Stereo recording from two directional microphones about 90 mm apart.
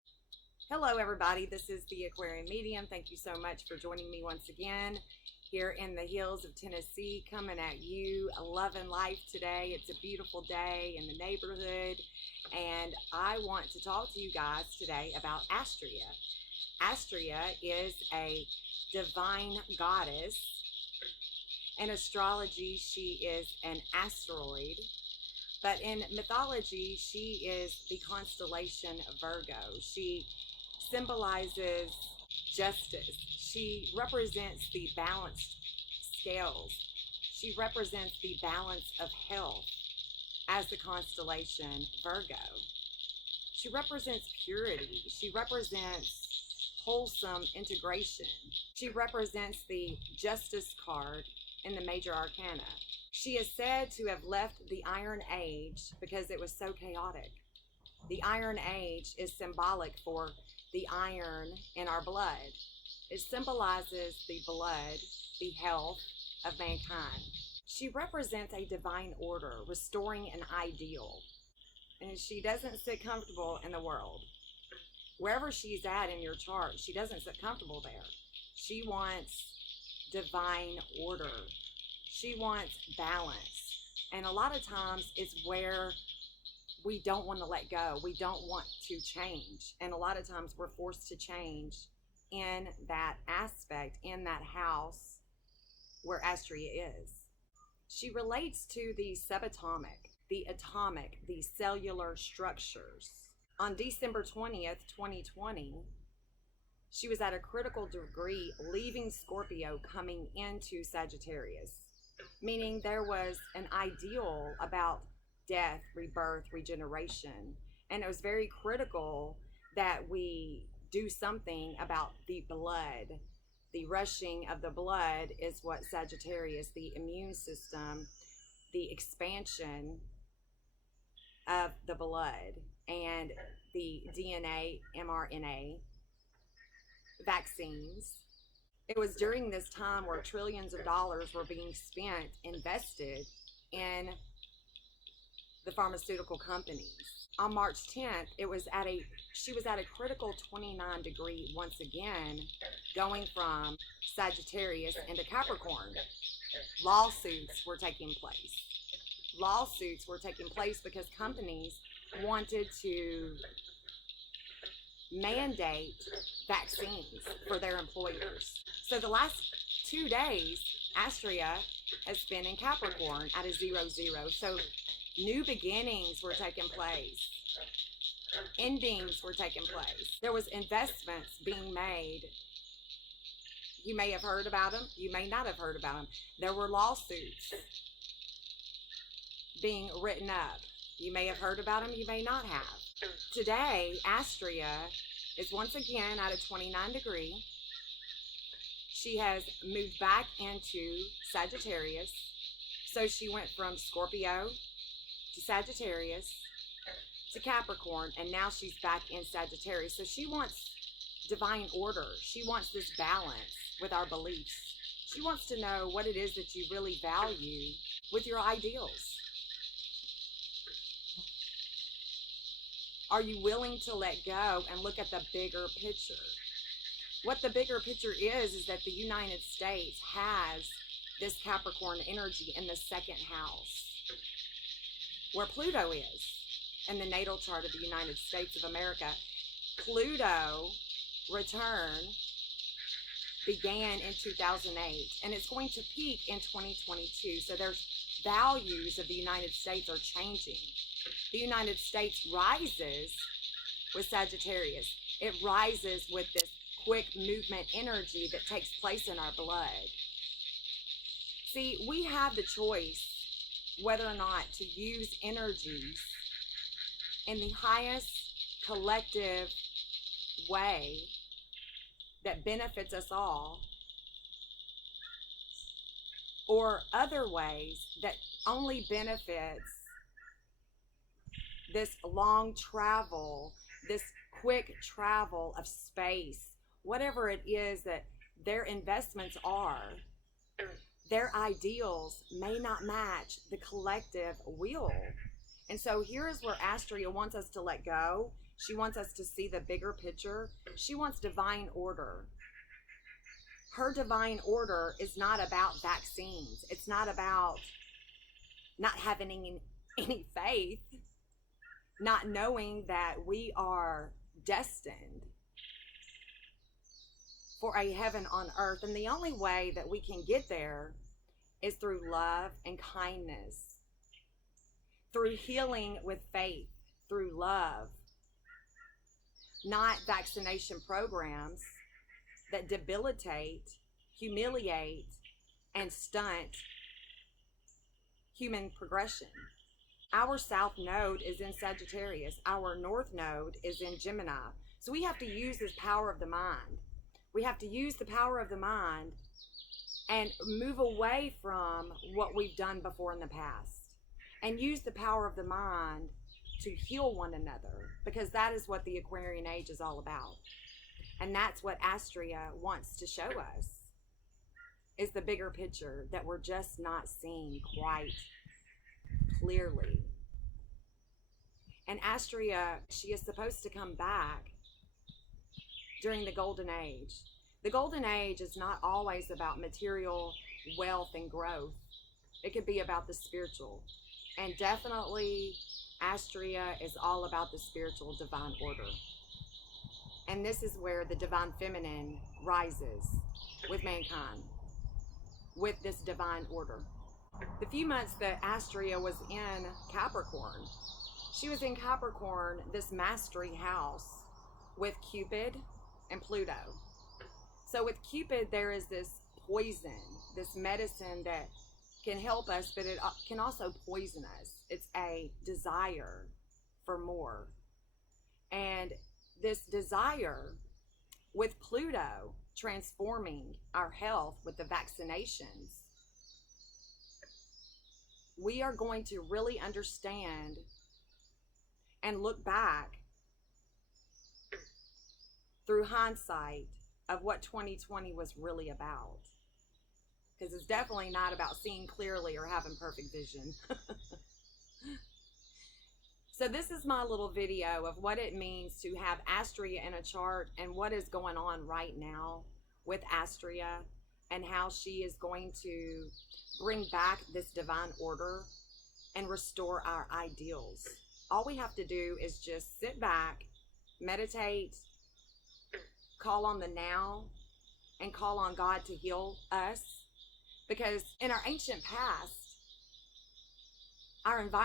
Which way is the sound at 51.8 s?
25° left (ahead or behind).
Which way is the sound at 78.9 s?
25° left (ahead or behind).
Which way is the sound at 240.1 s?
20° left (ahead or behind).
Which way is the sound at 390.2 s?
20° left (ahead or behind).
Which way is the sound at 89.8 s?
20° left (ahead or behind).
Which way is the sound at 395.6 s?
20° left (ahead or behind).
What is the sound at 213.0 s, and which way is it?
Cricket, 20° left (ahead or behind).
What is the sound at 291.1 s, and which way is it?
Speech, 20° left (ahead or behind).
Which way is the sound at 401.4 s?
20° left (ahead or behind).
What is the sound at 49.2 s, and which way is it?
Speech, 20° left (ahead or behind).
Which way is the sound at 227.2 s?
25° left (ahead or behind).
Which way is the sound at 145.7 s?
20° left (ahead or behind).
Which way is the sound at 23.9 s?
20° left (ahead or behind).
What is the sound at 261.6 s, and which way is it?
Speech, 25° left (ahead or behind).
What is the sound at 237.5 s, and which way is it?
Speech, 25° left (ahead or behind).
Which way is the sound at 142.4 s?
20° left (ahead or behind).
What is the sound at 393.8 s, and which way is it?
Speech, 20° left (ahead or behind).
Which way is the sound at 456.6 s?
20° left (ahead or behind).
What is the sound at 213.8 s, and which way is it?
Speech, 20° left (ahead or behind).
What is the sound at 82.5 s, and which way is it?
A woman's voice, 25° left (ahead or behind).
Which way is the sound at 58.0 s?
20° left (ahead or behind).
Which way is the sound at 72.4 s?
20° left (ahead or behind).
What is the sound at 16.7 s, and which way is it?
Speech, 20° left (ahead or behind).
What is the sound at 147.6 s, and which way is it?
Speech, 20° left (ahead or behind).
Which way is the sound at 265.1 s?
25° left (ahead or behind).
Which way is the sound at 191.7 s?
20° left (ahead or behind).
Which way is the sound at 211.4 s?
25° left (ahead or behind).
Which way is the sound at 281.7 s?
20° left (ahead or behind).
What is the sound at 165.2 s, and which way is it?
Speech, 25° left (ahead or behind).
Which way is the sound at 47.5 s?
20° left (ahead or behind).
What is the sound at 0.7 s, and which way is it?
Speech, 20° left (ahead or behind).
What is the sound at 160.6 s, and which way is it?
Speech, 15° left (ahead or behind).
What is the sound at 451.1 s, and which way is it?
Speech, 25° left (ahead or behind).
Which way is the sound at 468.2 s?
20° left (ahead or behind).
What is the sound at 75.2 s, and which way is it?
A woman's voice, 20° left (ahead or behind).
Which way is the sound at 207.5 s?
15° left (ahead or behind).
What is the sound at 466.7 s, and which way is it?
Speech, 20° left (ahead or behind).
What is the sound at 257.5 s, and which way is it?
Speech, 25° left (ahead or behind).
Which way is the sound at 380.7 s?
25° left (ahead or behind).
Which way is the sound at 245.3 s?
20° left (ahead or behind).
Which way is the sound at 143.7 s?
20° left (ahead or behind).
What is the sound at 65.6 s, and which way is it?
Speech, 30° left (ahead or behind).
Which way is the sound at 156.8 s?
15° left (ahead or behind).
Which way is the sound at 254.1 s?
20° left (ahead or behind).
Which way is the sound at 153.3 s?
25° left (ahead or behind).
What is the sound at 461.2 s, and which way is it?
Speech, 30° left (ahead or behind).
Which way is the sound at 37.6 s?
25° left (ahead or behind).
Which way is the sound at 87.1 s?
30° left (ahead or behind).